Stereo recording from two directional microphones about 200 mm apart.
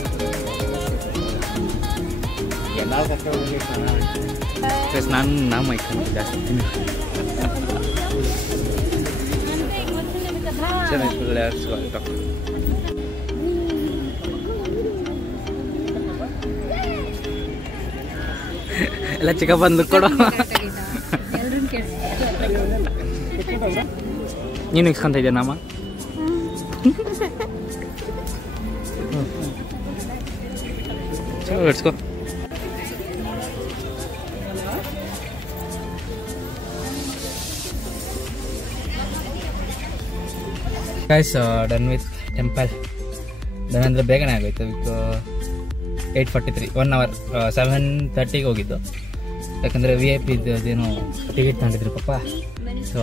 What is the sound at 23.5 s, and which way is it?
Speech, 55° right (ahead or behind).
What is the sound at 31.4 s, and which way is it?
Speech, centre (ahead or behind).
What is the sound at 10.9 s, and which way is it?
Speech, centre (ahead or behind).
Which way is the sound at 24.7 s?
Centre (ahead or behind).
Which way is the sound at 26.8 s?
5° right (ahead or behind).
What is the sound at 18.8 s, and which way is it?
Speech, centre (ahead or behind).